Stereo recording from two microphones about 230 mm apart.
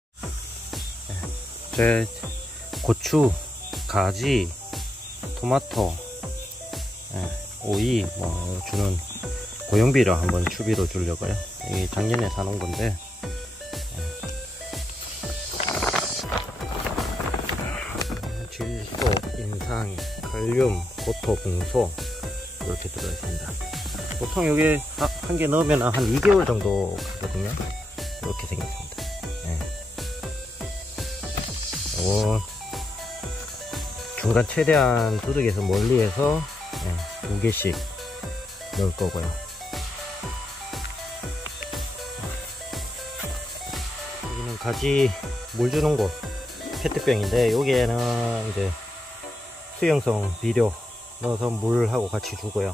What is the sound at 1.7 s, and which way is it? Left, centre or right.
Speech, centre.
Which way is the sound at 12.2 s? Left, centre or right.
Centre.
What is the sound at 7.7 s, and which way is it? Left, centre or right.
Speech, centre.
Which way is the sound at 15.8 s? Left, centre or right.
Centre.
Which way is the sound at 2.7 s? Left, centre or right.
Centre.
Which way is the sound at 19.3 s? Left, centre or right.
Centre.